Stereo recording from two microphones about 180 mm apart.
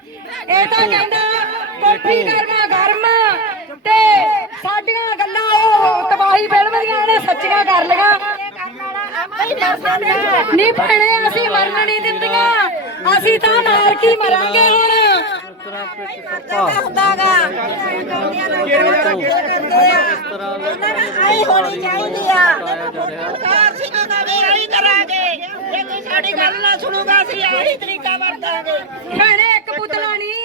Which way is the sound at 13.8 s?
20° left (ahead or behind).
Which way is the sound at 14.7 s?
50° left (ahead or behind).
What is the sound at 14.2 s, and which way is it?
Music, 35° left (ahead or behind).